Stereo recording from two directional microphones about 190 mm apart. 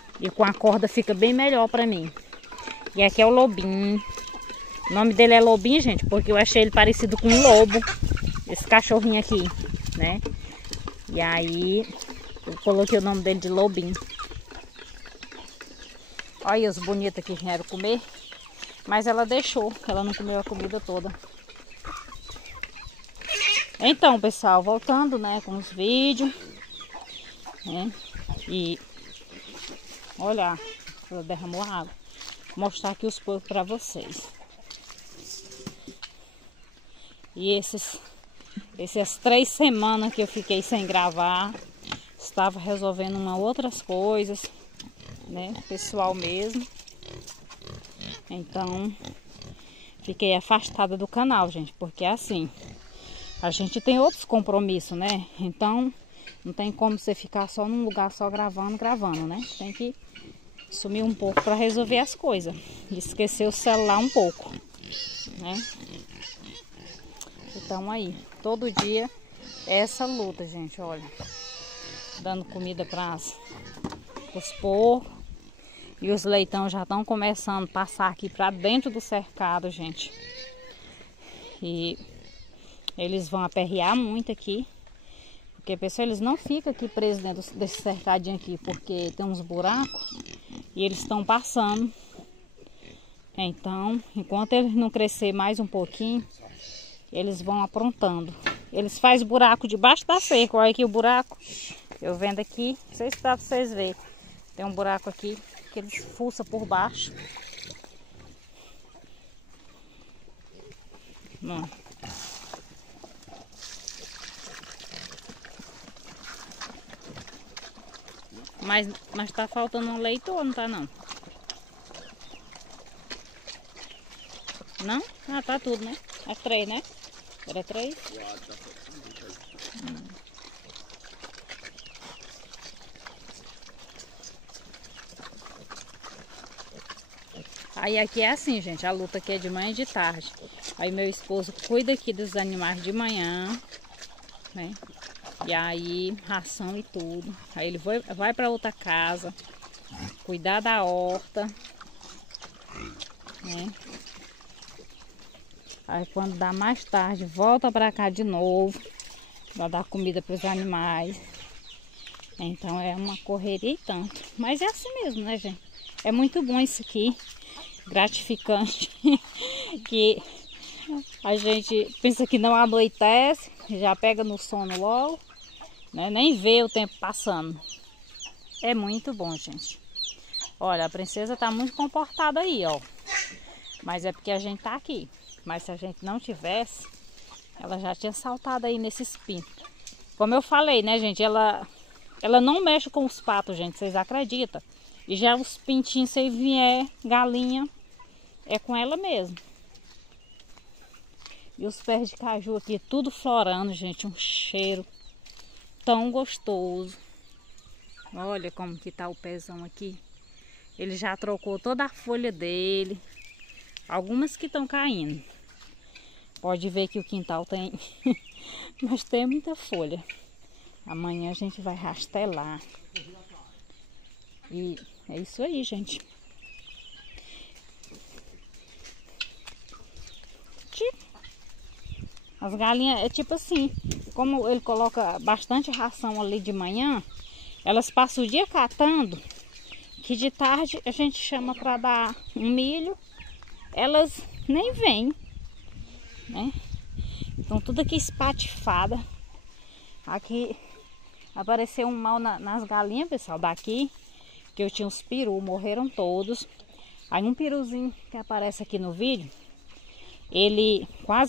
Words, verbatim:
E com a corda fica bem melhor pra mim. E aqui é o lobinho. O nome dele é Lobinho, gente, porque eu achei ele parecido com um lobo. Esse cachorrinho aqui, né? E aí eu coloquei o nome dele de Lobinho. Olha os bonitos que vieram comer. Mas ela deixou, ela não comeu a comida toda. Então, pessoal, voltando, né, com os vídeos. Né? E olha, ela derramou água. Vou mostrar aqui os porcos para vocês. E esses, essas três semanas que eu fiquei sem gravar, estava resolvendo uma outras coisas, né, pessoal mesmo. Então, fiquei afastada do canal, gente, porque assim, a gente tem outros compromissos, né? Então, não tem como você ficar só num lugar só gravando, gravando, né? Tem que sumir um pouco para resolver as coisas. E esquecer o celular um pouco, né? Então aí, todo dia é essa luta, gente, olha. Dando comida para os porcos. E os leitão já estão começando a passar aqui para dentro do cercado, gente. E eles vão aperrear muito aqui. Porque, pessoal, eles não ficam aqui presos dentro desse cercadinho aqui, porque tem uns buracos e eles estão passando. Então, enquanto eles não crescer mais um pouquinho, eles vão aprontando. Eles fazem buraco debaixo da cerca. Olha aqui o buraco. Eu vendo aqui, não sei se dá para vocês verem. Tem um buraco aqui que eles fuçam por baixo. Não. Mas, mas tá faltando um leitão, não tá não? Não? Ah, tá tudo, né? É três, né? Era três? Hum. Aí aqui é assim, gente, a luta aqui é de manhã e de tarde. Aí meu esposo cuida aqui dos animais de manhã, né? E aí, ração e tudo. Aí ele vai, vai para outra casa, cuidar da horta, né? Aí quando dá mais tarde, volta para cá de novo, para dar comida para os animais. Então é uma correria e tanto. Mas é assim mesmo, né, gente? É muito bom isso aqui, gratificante, que a gente pensa que não anoitece, já pega no sono logo. Né? Nem vê o tempo passando. É muito bom, gente. Olha, a princesa tá muito comportada aí, ó. Mas é porque a gente tá aqui. Mas se a gente não tivesse, ela já tinha saltado aí nesse espinho. Como eu falei, né, gente? Ela, ela não mexe com os patos, gente. Vocês acreditam? E já os pintinhos, se vier galinha, é com ela mesmo. E os pés de caju aqui, tudo florando, gente. Um cheiro tão gostoso. Olha como que tá o pezão aqui. Ele já trocou toda a folha dele. Algumas que estão caindo. Pode ver que o quintal tem mas tem muita folha. Amanhã a gente vai rastelar. E é isso aí, gente. As galinhas é tipo assim, como ele coloca bastante ração ali de manhã, elas passam o dia catando, que de tarde a gente chama para dar um milho, elas nem vêm, né? Então tudo aqui espatifada. Aqui apareceu um mal na, nas galinhas, pessoal, daqui, que eu tinha os peru, morreram todos. Aí um peruzinho que aparece aqui no vídeo, ele quase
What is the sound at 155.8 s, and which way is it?
Speech, 55° left (ahead or behind).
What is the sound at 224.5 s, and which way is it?
Speech, 50° left (ahead or behind).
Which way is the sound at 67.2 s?
20° left (ahead or behind).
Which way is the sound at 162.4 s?
35° left (ahead or behind).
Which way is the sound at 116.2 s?
5° right (ahead or behind).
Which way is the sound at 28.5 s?
35° left (ahead or behind).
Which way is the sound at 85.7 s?
40° left (ahead or behind).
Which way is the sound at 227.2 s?
40° left (ahead or behind).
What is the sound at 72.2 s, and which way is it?
Speech, 25° left (ahead or behind).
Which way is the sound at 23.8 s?
30° left (ahead or behind).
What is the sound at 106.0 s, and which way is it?
Speech, 30° left (ahead or behind).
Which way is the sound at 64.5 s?
25° right (ahead or behind).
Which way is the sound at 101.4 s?
50° left (ahead or behind).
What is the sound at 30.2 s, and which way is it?
Speech, 40° left (ahead or behind).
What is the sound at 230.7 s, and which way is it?
Speech, 40° left (ahead or behind).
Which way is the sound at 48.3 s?
25° left (ahead or behind).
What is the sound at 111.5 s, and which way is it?
Speech, 30° left (ahead or behind).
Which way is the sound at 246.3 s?
25° left (ahead or behind).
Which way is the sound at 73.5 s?
15° right (ahead or behind).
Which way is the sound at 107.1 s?
60° left (ahead or behind).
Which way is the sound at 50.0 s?
40° left (ahead or behind).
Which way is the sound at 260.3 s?
35° left (ahead or behind).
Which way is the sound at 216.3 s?
25° left (ahead or behind).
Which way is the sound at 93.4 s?
35° left (ahead or behind).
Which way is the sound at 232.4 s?
35° left (ahead or behind).